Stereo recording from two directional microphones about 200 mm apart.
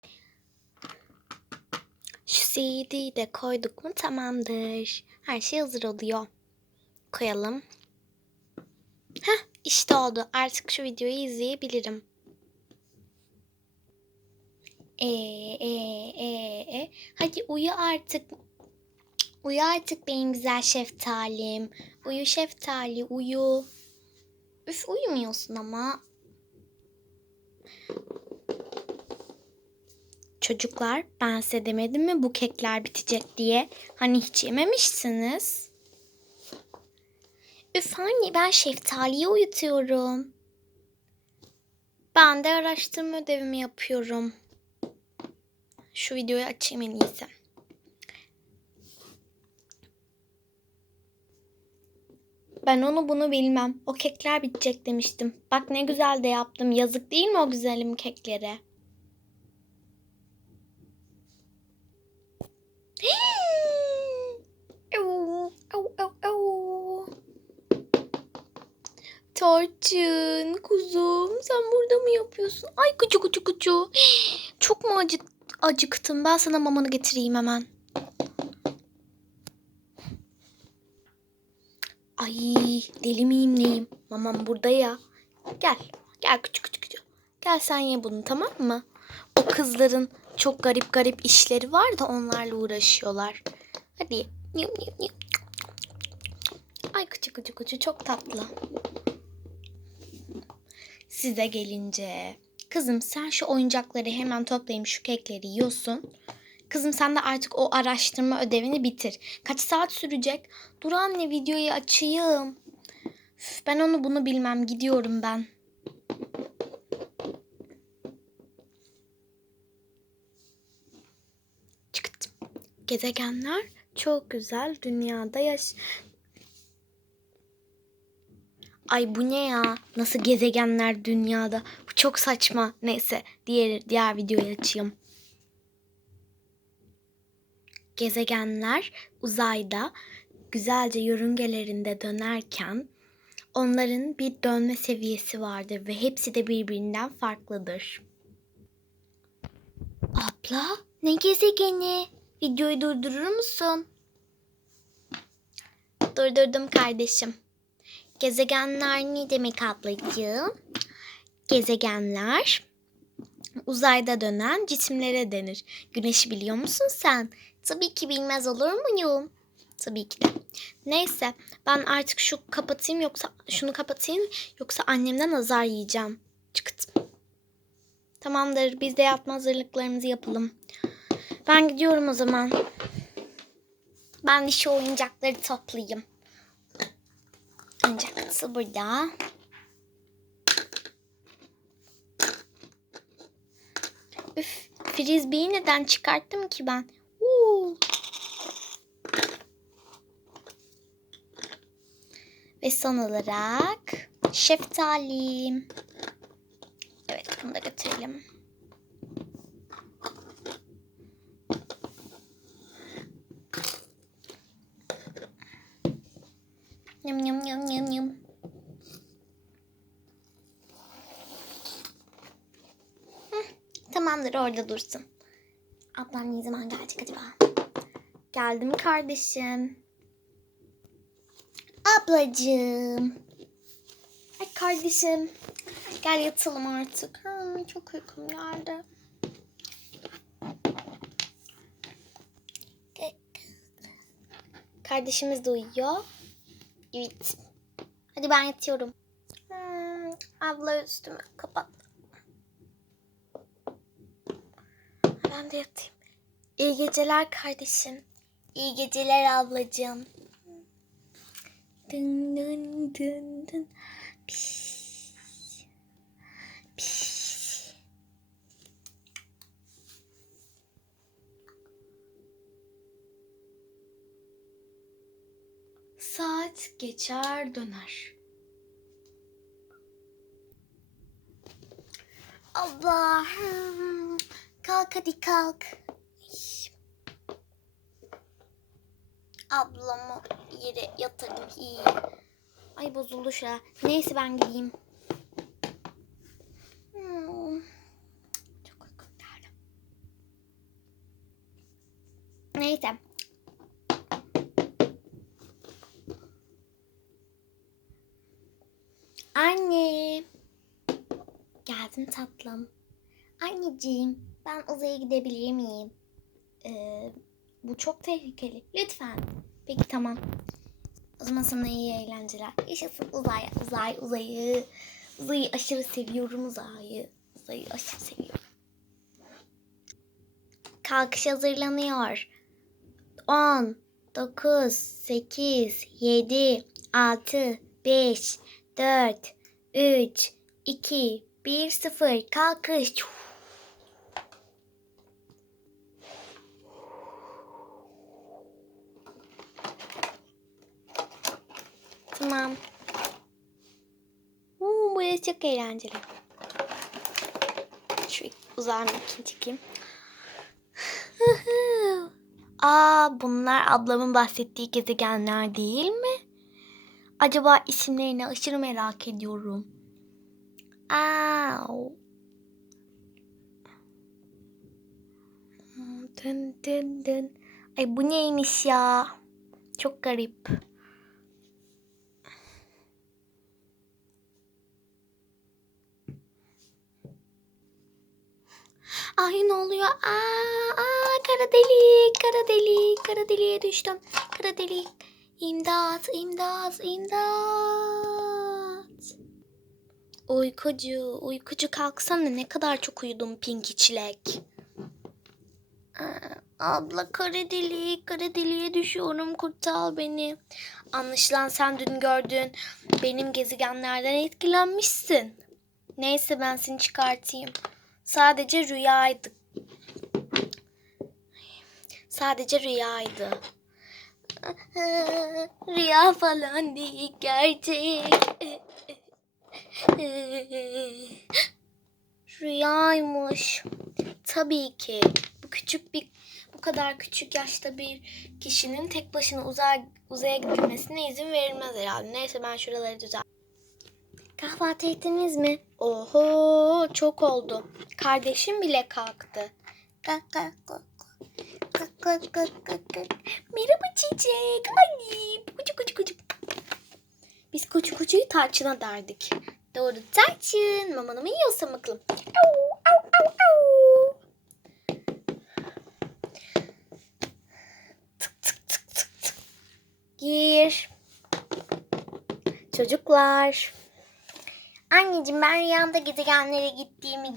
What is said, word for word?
Şu C D'yi de koyduk mu tamamdır. Her şey hazır oluyor. Koyalım. Heh, işte oldu. Artık şu videoyu izleyebilirim. Eee eee eee. Hadi uyu artık. Uyu artık benim güzel şeftalim. Uyu şeftali, uyu. Üf, uyumuyorsun ama. Çocuklar, ben size demedim mi bu kekler bitecek diye? Hani hiç yememişsiniz? Üf anne, ben şeftaliyi uyutuyorum. Ben de araştırma ödevimi yapıyorum. Şu videoyu açayım en iyisi. Ben onu bunu bilmem. O kekler bitecek demiştim. Bak ne güzel de yaptım. Yazık değil mi o güzelim keklere? Tarçın, kuzum, sen burada mı yapıyorsun? Ay kucu kucu kucu. Çok mu acı, acıktın? Ben sana mamanı getireyim hemen. Ay deli miyim neyim? Mamam burada ya. Gel. Gel küçük küçük küçük. Gel sen ye bunu, tamam mı? O kızların çok garip garip işleri var da onlarla uğraşıyorlar. Hadi. Ay küçük küçük küçük, çok tatlı. Size gelince. Kızım sen şu oyuncakları hemen toplayayım, şu kekleri yiyorsun. Kızım sen de artık o araştırma ödevini bitir. Kaç saat sürecek? Dur anne, videoyu açayım. Üf, ben onu bunu bilmem, gidiyorum ben. Çıktım. Gezegenler çok güzel, dünyada yaş... Ay bu ne ya? Nasıl gezegenler dünyada? Bu çok saçma. Neyse diğer diğer videoyu açayım. Gezegenler uzayda güzelce yörüngelerinde dönerken onların bir dönme seviyesi vardır ve hepsi de birbirinden farklıdır. Abla, ne gezegeni? Videoyu durdurur musun? Durdurdum kardeşim. Gezegenler ne demek ablacığım? Gezegenler uzayda dönen cisimlere denir. Güneşi biliyor musun sen? Tabii ki bilmez olur muyum? Tabii ki de. Neyse ben artık şu kapatayım yoksa şunu kapatayım yoksa annemden azar yiyeceğim. Çıktım. Tamamdır, biz de yatma hazırlıklarımızı yapalım. Ben gidiyorum o zaman. Ben de şu oyuncakları toplayayım. Oyuncaklısı burada. Üf, frisbee'yi neden çıkarttım ki ben? Uuu. Ve son olarak şeftalim. Evet, bunu da götürelim. Yum yum yum yum yum. Hı, tamamdır, orada dursun. Ablam ne zaman gelecek acaba? Geldi mi kardeşim? Ablacığım. Ay kardeşim. Gel yatalım artık. Hmm, çok uykum geldi. Kardeşimiz de uyuyor. Evet. Hadi ben yatıyorum. Hmm, abla üstümü kapat. Ben de yatayım. İyi geceler kardeşim. İyi geceler ablacığım. Dın dın dın dın. Piş. Piş. Saat geçer döner. Abla, hmm, kalk hadi kalk. Ablamı yere yatırdım iyi. Ay bozuldu şu an. Neyse ben gideyim. Hmm. Çok uykum geldi. Neyse. Anne. Geldim tatlım. Anneciğim, ben uzaya gidebilir miyim? Ee, bu çok tehlikeli. Lütfen. Peki tamam. O zaman sana iyi eğlenceler. Yaşasın uzay, uzay, uzayı. Uzayı aşırı seviyorum uzayı. Uzayı aşırı seviyorum. Kalkış hazırlanıyor. on, dokuz, sekiz, yedi, altı, beş, dört, üç, iki, bir, sıfır. Kalkış. Tamam. Hmm, burası çok eğlenceli. Şu uzağın ikinci çekeyim. Aa, bunlar ablamın bahsettiği gezegenler değil mi? Acaba isimlerini aşırı merak ediyorum. Aa. Dın dın dın. Ay bu neymiş ya? Çok garip. Ay ne oluyor? Aa, aa kara delik, kara delik, kara deliğe düştüm. Kara delik. İmdat, imdat, imdat. Uykucu, uykucu kalksana, ne kadar çok uyudum Pinky Çilek. Aa, abla kara delik, kara deliğe düşüyorum, kurtar beni. Anlaşılan sen dün gördüğün benim gezegenlerden etkilenmişsin. Neyse ben seni çıkartayım. Sadece rüyaydı. Sadece rüyaydı. Rüya falan değil, gerçek. Rüyaymış. Tabii ki. Bu küçük bir, bu kadar küçük yaşta bir kişinin tek başına uzay, uzaya gidilmesine izin verilmez herhalde. Neyse ben şuraları düzelt. Kahvaltı ettiniz mi? Oho, çok oldu. Kardeşim bile kalktı. Kalk kalk kalk. Kalk kalk kalk kalk kalk. Merhaba çiçek. Ay, kucu kucu kucu. Biz kucu kucuyu tarçına derdik. Doğru tarçın. Mamanı mı yiyorsa bakalım. Au au au au. Tık tık tık tık tık. Gir. Çocuklar. Anneciğim ben rüyamda gezegenlere gittiğimi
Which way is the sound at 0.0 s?
10° right (ahead or behind).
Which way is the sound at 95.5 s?
10° right (ahead or behind).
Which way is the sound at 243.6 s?
15° left (ahead or behind).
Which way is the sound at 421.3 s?
Centre (ahead or behind).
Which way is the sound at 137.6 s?
Centre (ahead or behind).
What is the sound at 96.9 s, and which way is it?
Speech, 15° right (ahead or behind).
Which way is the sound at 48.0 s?
Centre (ahead or behind).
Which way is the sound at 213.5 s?
5° left (ahead or behind).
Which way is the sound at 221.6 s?
5° right (ahead or behind).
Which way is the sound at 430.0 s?
Centre (ahead or behind).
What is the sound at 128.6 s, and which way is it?
Speech, 5° right (ahead or behind).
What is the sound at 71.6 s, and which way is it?
Speech, centre (ahead or behind).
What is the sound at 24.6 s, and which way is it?
Speech, centre (ahead or behind).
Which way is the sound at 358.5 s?
Centre (ahead or behind).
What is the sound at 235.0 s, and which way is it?
A child's voice, 10° right (ahead or behind).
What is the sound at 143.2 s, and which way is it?
Speech, 5° left (ahead or behind).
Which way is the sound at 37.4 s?
Centre (ahead or behind).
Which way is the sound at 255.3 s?
10° right (ahead or behind).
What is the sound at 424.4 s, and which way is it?
Speech, 10° left (ahead or behind).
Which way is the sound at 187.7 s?
Centre (ahead or behind).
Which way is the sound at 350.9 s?
20° left (ahead or behind).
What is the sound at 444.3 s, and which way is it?
Speech, 10° right (ahead or behind).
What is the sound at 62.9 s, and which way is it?
Wail, 5° right (ahead or behind).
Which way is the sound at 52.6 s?
Centre (ahead or behind).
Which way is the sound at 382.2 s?
Centre (ahead or behind).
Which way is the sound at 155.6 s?
Centre (ahead or behind).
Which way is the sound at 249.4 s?
10° right (ahead or behind).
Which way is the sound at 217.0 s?
5° right (ahead or behind).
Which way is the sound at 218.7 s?
20° left (ahead or behind).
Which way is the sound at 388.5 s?
Centre (ahead or behind).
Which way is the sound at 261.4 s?
Centre (ahead or behind).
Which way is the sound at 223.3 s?
Centre (ahead or behind).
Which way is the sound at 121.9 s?
Centre (ahead or behind).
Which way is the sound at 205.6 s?
15° left (ahead or behind).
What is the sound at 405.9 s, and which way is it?
A woman's voice, 5° right (ahead or behind).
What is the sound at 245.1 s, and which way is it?
Speech, centre (ahead or behind).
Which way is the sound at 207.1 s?
5° right (ahead or behind).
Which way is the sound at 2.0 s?
10° right (ahead or behind).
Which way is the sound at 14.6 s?
10° right (ahead or behind).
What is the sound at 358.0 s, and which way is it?
Drawer open or close, centre (ahead or behind).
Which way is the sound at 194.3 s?
Centre (ahead or behind).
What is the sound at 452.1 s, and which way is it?
Speech, 5° right (ahead or behind).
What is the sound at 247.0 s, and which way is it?
Speech, centre (ahead or behind).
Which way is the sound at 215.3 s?
10° left (ahead or behind).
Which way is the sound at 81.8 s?
10° right (ahead or behind).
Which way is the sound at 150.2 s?
5° right (ahead or behind).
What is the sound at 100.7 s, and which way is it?
A woman's voice, centre (ahead or behind).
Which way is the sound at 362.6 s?
Centre (ahead or behind).